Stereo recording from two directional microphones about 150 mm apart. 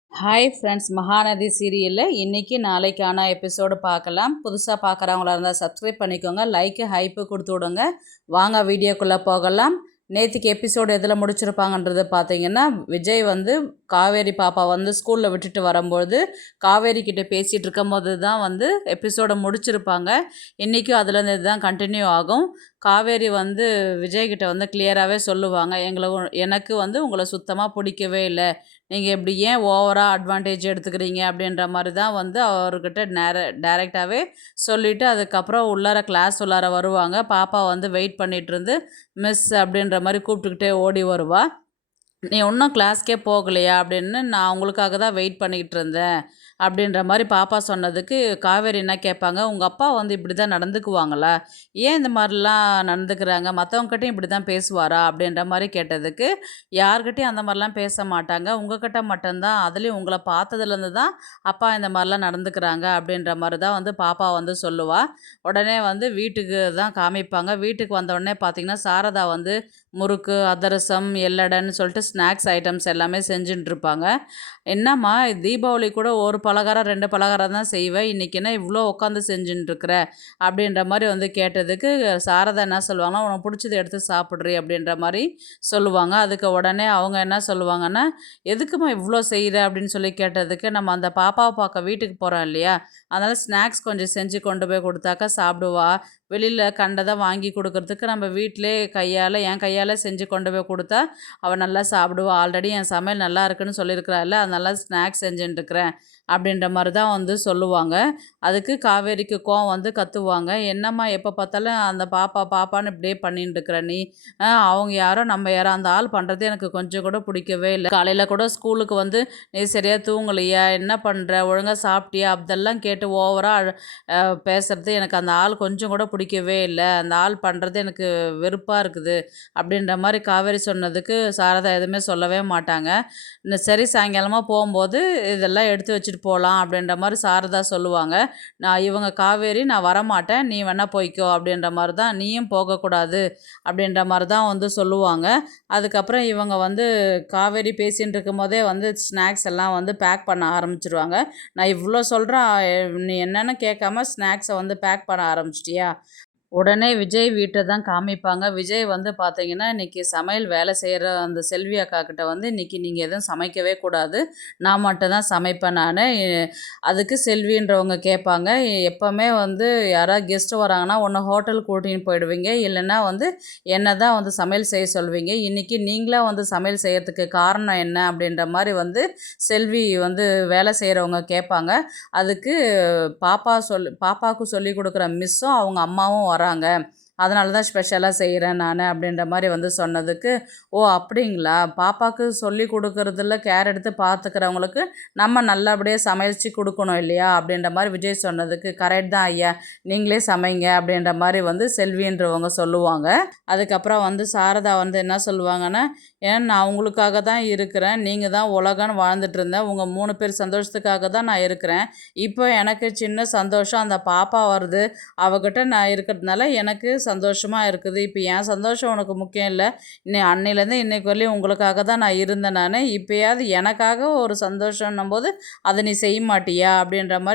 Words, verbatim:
Hi friends, Mahanadi சீரியலில் இன்றைக்கி நாளைக்கான எபிசோடு பார்க்கலாம். புதுசாக பார்க்குறவங்களா இருந்தால் சப்ஸ்கிரைப் பண்ணிக்கோங்க, லைக்கு ஹைப்பு கொடுத்து விடுங்க. வாங்க வீடியோக்குள்ளே போகலாம். நேற்றுக்கு எபிசோடு எதில் முடிச்சிருப்பாங்கன்றது பார்த்தீங்கன்னா, விஜய் வந்து காவேரி பாப்பா வந்து ஸ்கூலில் விட்டுட்டு வரும்போது காவேரி கிட்டே பேசிகிட்டு இருக்கும் போது தான் வந்து எபிசோடை முடிச்சிருப்பாங்க. இன்றைக்கும் அதுலேருந்து இதுதான் கண்டினியூ ஆகும். காவேரி வந்து விஜய்கிட்ட வந்து கிளியராகவே சொல்லுவாங்க, எங்களை எனக்கு வந்து உங்களை சுத்தமாக பிடிக்கவே இல்லை, நீங்கள் இப்படி ஏன் ஓவராக அட்வான்டேஜ் எடுத்துக்கிறீங்க அப்படின்ற மாதிரி தான் வந்து அவர்கிட்ட நேர டைரெக்டாகவே சொல்லிவிட்டு அதுக்கப்புறம் உள்ளார கிளாஸ் உள்ளார வருவாங்க. பாப்பா வந்து வெயிட் பண்ணிகிட்டு இருந்து மிஸ் அப்படின்ற மாதிரி கூப்பிட்டுக்கிட்டே ஓடி வருவா. நீ இன்னும் கிளாஸ்க்கே போகலையா அப்படின்னு, நான் உங்களுக்காக தான் வெயிட் பண்ணிக்கிட்டு இருந்தேன் அப்படின்ற மாதிரி பாப்பா சொன்னதுக்கு காவேரி என்ன கேட்பாங்க, உங்கள் அப்பா வந்து இப்படி தான் நடந்துக்குவாங்களா, ஏன் இந்த மாதிரிலாம் நடந்துக்கிறாங்க, மற்றவங்ககிட்டையும் இப்படி தான் பேசுவாரா அப்படின்ற மாதிரி கேட்டதுக்கு, யார்கிட்டையும் அந்த மாதிரிலாம் பேச மாட்டாங்க, உங்ககிட்ட மட்டும்தான், அதுலேயும் உங்களை பார்த்ததுலேருந்து தான் அப்பா இந்த மாதிரிலாம் நடந்துக்கிறாங்க அப்படின்ற மாதிரி தான் வந்து பாப்பா வந்து சொல்லுவாள். உடனே வந்து வீட்டுக்கு தான் காமிப்பாங்க. வீட்டுக்கு வந்தோடனே பார்த்திங்கன்னா சாரதா வந்து முறுக்கு, அதிரசம், எல்லடன்னு சொல்லிட்டு ஸ்நாக்ஸ் ஐட்டம்ஸ் எல்லாமே செஞ்சுட்டுருப்பாங்க. என்னம்மா தீபாவளி கூட ஒரு பலகாரம் ரெண்டு பலகாரம் தான் செய்வேன், இன்றைக்கி என்ன இவ்வளோ உட்காந்து செஞ்சுட்டுருக்குற அப்படின்ற மாதிரி வந்து கேட்டதுக்கு சாரதா என்ன சொல்லுவாங்கன்னா, உனக்கு பிடிச்சது எடுத்து சாப்பிட்றி அப்படின்ற மாதிரி சொல்லுவாங்க. அதுக்கு உடனே அவங்க என்ன சொல்லுவாங்கன்னா, எதுக்குமா இவ்வளோ செய்கிற அப்படின்னு சொல்லி கேட்டதுக்கு, நம்ம அந்த பாப்பாவை பார்க்க வீட்டுக்கு போகிறோம் இல்லையா, அதனால் ஸ்நாக்ஸ் கொஞ்சம் செஞ்சு கொண்டு போய் கொடுத்தாக்கா சாப்பிடுவா, வெளியில் கண்டதை வாங்கி கொடுக்கறதுக்கு நம்ம வீட்டிலே கையால் என் கையால் செஞ்சு கொண்டு போய் கொடுத்தா அவள் நல்லா சாப்பிடுவா, ஆல்ரெடி என் சமையல் நல்லா இருக்குன்னு சொல்லியிருக்கிறாள், அதனால ஸ்நாக்ஸ் செஞ்சுட்டுருக்கிறேன் அப்படின்ற மாதிரி தான் வந்து சொல்லுவாங்க. அதுக்கு காவேரிக்கு கோவம் வந்து கத்துவாங்க, என்னம்மா எப்போ பார்த்தாலும் அந்த பாப்பா பாப்பான்னு இப்படியே பண்ணிட்டு இருக்கிற நீ, அவங்க யாரோ நம்ம யாரோ, அந்த ஆள் பண்ணுறது எனக்கு கொஞ்சம் கூட பிடிக்கவே இல்லை, காலையில் கூட ஸ்கூலுக்கு வந்து நீ சரியாக தூங்கலையா, என்ன பண்ணுற, ஒழுங்காக சாப்பிட்டியா, அதெல்லாம் கேட்டு ஓவராக பேசுகிறது எனக்கு அந்த ஆள் கொஞ்சம் கூட பிடிக்கவே இல்லை, அந்த ஆள் பண்ணுறது எனக்கு வெறுப்பாக இருக்குது அப்படின்ற மாதிரி காவேரி சொன்னதுக்கு சாரதா எதுவுமே சொல்லவே மாட்டாங்க. சரி சாயங்காலமாக போகும்போது இதெல்லாம் எடுத்து வச்சுட்டு போகலாம் அப்படின்ற மாதிரி சாரதா சொல்லுவாங்க. நான் இவங்க காவேரி நான் வரமாட்டேன், நீ வேணா போய்க்கோ அப்படின்ற மாதிரி தான், நீயும் போகக்கூடாது அப்படின்ற மாதிரி தான் வந்து சொல்லுவாங்க. அதுக்கப்புறம் இவங்க வந்து காவேரி பேசின்னு இருக்கும் போதே வந்து ஸ்நாக்ஸ் எல்லாம் வந்து பேக் பண்ண ஆரம்பிச்சிருவாங்க. நான் இவ்வளோ சொல்கிறேன், நீ என்னென்னு கேட்காம ஸ்நாக்ஸை வந்து பேக் பண்ண ஆரம்பிச்சிட்டியா. உடனே விஜய் வீட்டை தான் காமிப்பாங்க. விஜய் வந்து பார்த்தீங்கன்னா, இன்றைக்கி சமையல் வேலை செய்கிற அந்த செல்வி அக்கா கிட்ட வந்து இன்றைக்கி நீங்கள் எதுவும் சமைக்கவே கூடாது, நான் மட்டும் தான் சமைப்பேன் நான். அதுக்கு செல்வின்றவங்க கேட்பாங்க, எப்போவுமே வந்து யாராவது கெஸ்ட்டு வராங்கன்னா ஒன்று ஹோட்டலுக்கு கூட்டின்னு போயிடுவீங்க, இல்லைன்னா வந்து என்ன தான் வந்து சமையல் செய்ய சொல்வீங்க, இன்றைக்கி நீங்களாக வந்து சமையல் செய்கிறதுக்கு காரணம் என்ன அப்படின்ற மாதிரி வந்து செல்வி வந்து வேலை செய்கிறவங்க கேட்பாங்க. அதுக்கு பாப்பா சொல் பாப்பாவுக்கு சொல்லி கொடுக்குற மிஸ்ஸும் அவங்க அம்மாவும் வராங்க, அதனால தான் ஸ்பெஷலாக செய்கிறேன் நான் அப்படின்ற மாதிரி வந்து சொன்னதுக்கு, ஓ அப்படிங்களா, பாப்பாவுக்கு சொல்லி கொடுக்குறதுல கேர் எடுத்து பார்த்துக்கிறவங்களுக்கு நம்ம நல்லபடியாக சமைச்சு கொடுக்கணும் இல்லையா அப்படின்ற மாதிரி விஜய் சொன்னதுக்கு, கரெக்ட் தான் ஐயா, நீங்களே சமைங்க அப்படின்ற மாதிரி வந்து செல்வின்றவங்க சொல்லுவாங்க. அதுக்கப்புறம் வந்து சாரதா வந்து என்ன சொல்லுவாங்கன்னா, ஏன் நான் உங்களுக்காக தான் இருக்கிறேன், நீங்கள் தான் உலகன்னு வாழ்ந்துட்டு இருந்தேன், உங்கள் மூணு பேர் சந்தோஷத்துக்காக தான் நான் இருக்கிறேன், இப்போ எனக்கு சின்ன சந்தோஷம் அந்த பாப்பா வருது, அவகிட்ட நான் இருக்கிறதுனால எனக்கு சந்தோஷமாக இருக்குது, இப்போ என் சந்தோஷம் உனக்கு முக்கியம் இல்லை, இன்னும் அன்னையிலேருந்து இன்றைக்கு வரலையும் உங்களுக்காக தான் நான் இருந்தேன் நான், இப்போயாவது எனக்காக ஒரு சந்தோஷம்னும் போது அதை நீ செய்ய மாட்டியா அப்படின்ற மாதிரி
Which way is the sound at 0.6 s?
25° left (ahead or behind).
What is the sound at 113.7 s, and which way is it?
Speech, 40° left (ahead or behind).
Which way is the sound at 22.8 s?
40° left (ahead or behind).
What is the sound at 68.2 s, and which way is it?
Speech, 45° left (ahead or behind).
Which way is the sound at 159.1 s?
30° left (ahead or behind).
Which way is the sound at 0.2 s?
40° left (ahead or behind).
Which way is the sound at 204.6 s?
30° left (ahead or behind).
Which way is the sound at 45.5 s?
40° left (ahead or behind).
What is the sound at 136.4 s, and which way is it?
Speech, 40° left (ahead or behind).